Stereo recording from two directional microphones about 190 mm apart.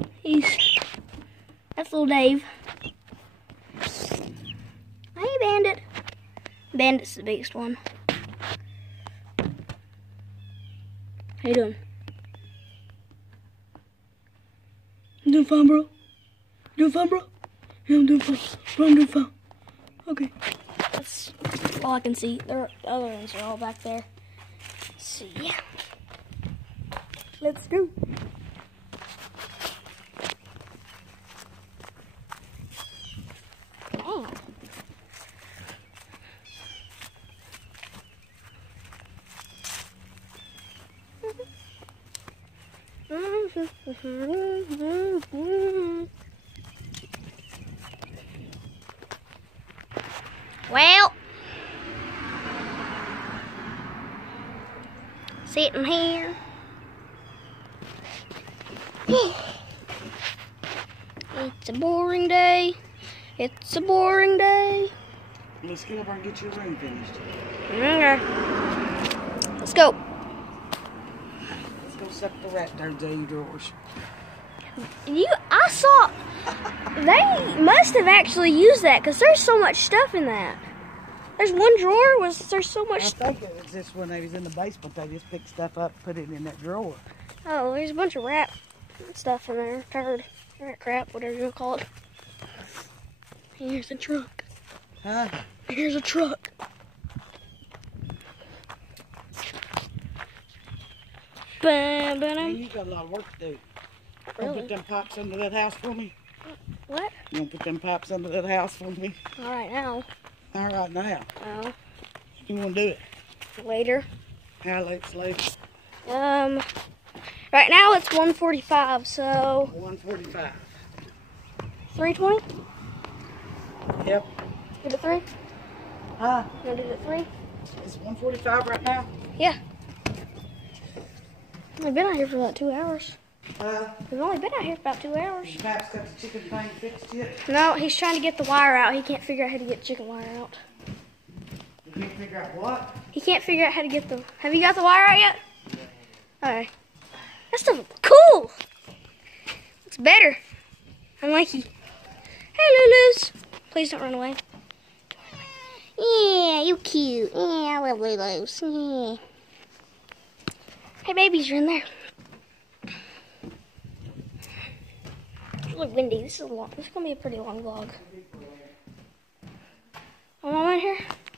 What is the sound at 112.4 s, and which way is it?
Speech, 40° left (ahead or behind).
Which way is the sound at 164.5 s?
10° right (ahead or behind).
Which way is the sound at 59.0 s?
25° right (ahead or behind).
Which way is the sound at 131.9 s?
15° right (ahead or behind).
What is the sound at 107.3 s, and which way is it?
Speech, 15° left (ahead or behind).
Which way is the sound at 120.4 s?
60° left (ahead or behind).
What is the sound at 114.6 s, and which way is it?
Speech, 45° left (ahead or behind).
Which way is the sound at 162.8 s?
5° right (ahead or behind).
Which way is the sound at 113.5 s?
10° left (ahead or behind).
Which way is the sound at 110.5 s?
50° left (ahead or behind).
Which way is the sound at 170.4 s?
Centre (ahead or behind).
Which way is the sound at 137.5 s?
5° right (ahead or behind).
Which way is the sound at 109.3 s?
15° left (ahead or behind).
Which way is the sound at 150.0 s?
5° right (ahead or behind).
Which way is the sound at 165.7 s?
5° right (ahead or behind).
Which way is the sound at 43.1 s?
10° right (ahead or behind).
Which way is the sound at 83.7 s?
50° left (ahead or behind).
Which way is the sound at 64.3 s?
15° right (ahead or behind).